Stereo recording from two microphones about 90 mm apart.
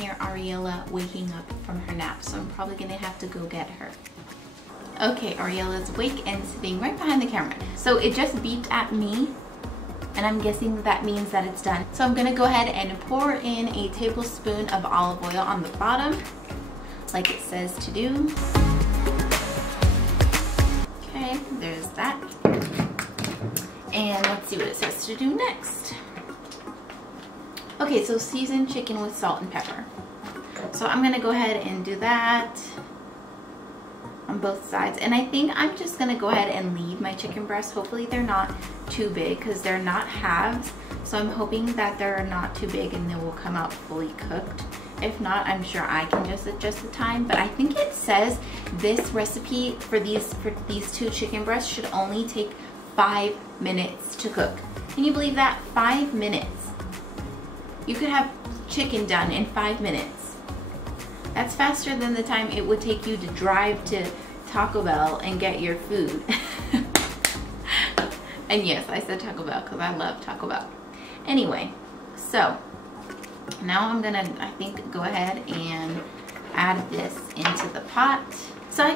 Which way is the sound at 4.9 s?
10° right (ahead or behind).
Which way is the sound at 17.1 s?
5° right (ahead or behind).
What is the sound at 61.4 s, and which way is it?
A woman's voice, 10° right (ahead or behind).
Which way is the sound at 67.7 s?
10° right (ahead or behind).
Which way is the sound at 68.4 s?
10° right (ahead or behind).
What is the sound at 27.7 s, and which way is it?
A woman's voice, 5° right (ahead or behind).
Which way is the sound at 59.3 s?
10° right (ahead or behind).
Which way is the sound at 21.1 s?
5° right (ahead or behind).